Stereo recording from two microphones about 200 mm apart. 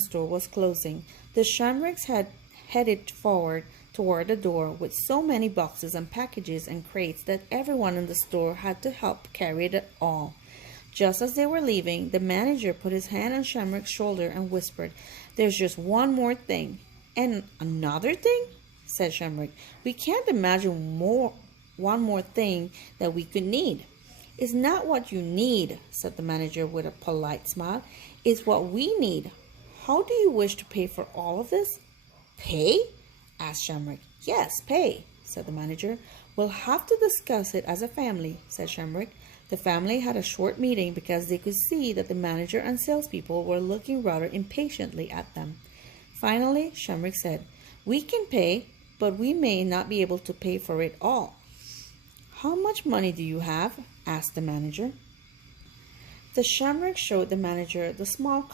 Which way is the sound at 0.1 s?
50° right (ahead or behind).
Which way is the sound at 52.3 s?
50° right (ahead or behind).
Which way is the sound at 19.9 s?
50° right (ahead or behind).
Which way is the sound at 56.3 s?
50° right (ahead or behind).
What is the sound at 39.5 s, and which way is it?
A woman's voice, 50° right (ahead or behind).